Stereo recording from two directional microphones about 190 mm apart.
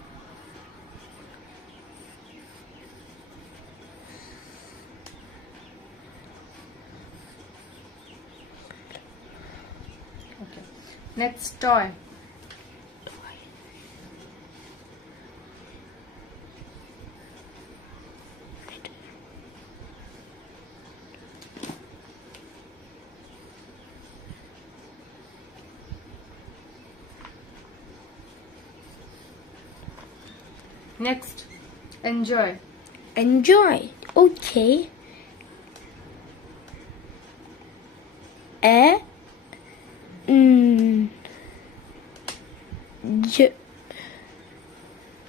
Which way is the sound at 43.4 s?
50° left (ahead or behind).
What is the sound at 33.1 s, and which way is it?
A child's voice, 50° left (ahead or behind).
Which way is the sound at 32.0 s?
25° left (ahead or behind).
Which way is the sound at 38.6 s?
55° left (ahead or behind).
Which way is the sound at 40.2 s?
40° left (ahead or behind).